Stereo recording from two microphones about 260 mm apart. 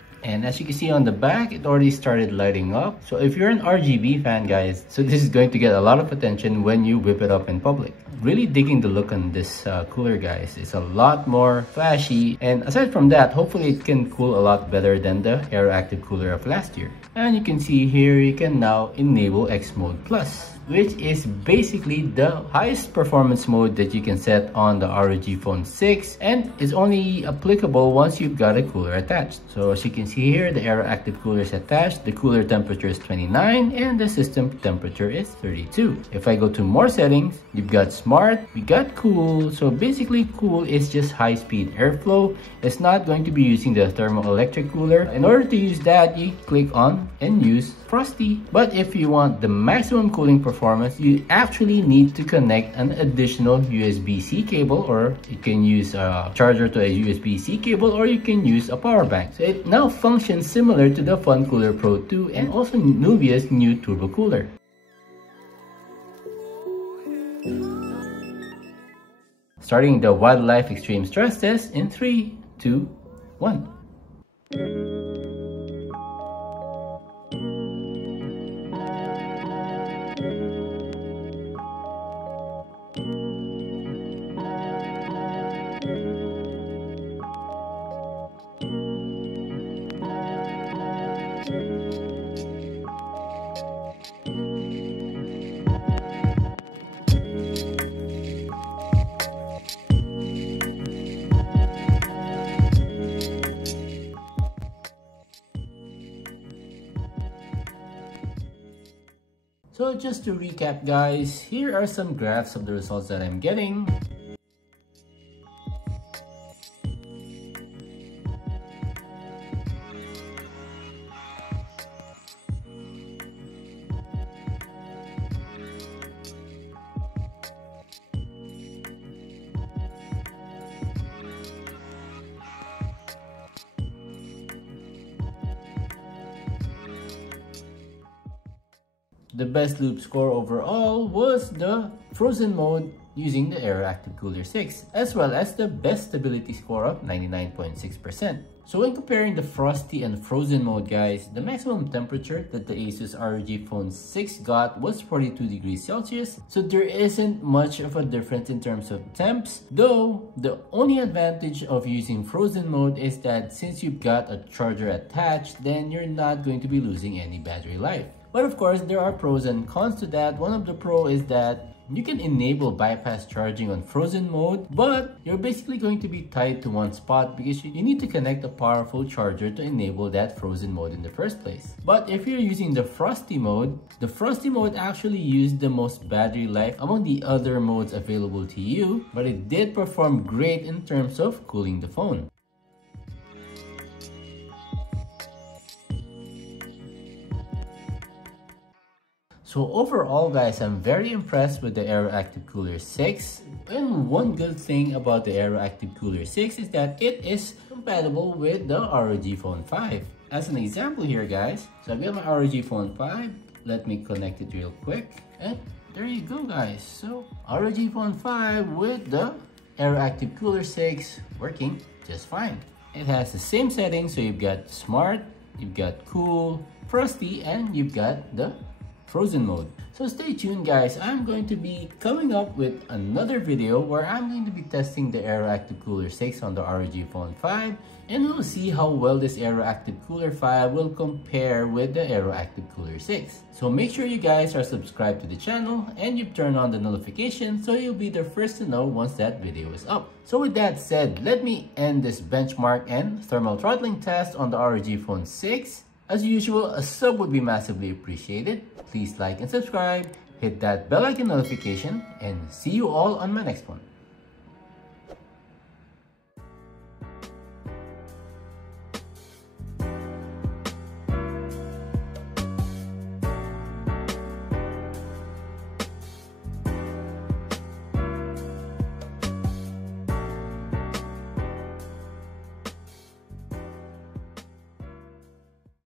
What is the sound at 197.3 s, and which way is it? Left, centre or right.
Music, centre.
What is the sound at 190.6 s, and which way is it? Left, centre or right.
Speech, centre.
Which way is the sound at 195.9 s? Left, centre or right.
Centre.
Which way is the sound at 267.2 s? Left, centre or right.
Centre.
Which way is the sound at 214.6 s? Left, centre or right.
Centre.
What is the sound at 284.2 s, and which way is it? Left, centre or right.
Music, centre.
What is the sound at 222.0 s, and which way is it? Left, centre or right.
Speech, centre.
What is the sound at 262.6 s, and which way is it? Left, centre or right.
Speech, centre.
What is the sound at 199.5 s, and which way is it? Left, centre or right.
Speech, centre.